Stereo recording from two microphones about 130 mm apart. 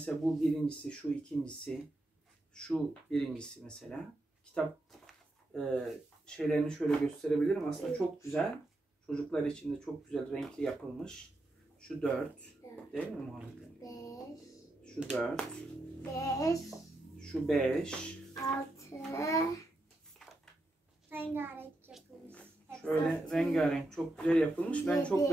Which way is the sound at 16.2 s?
25° left (ahead or behind).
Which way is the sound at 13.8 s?
25° left (ahead or behind).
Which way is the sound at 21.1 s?
15° right (ahead or behind).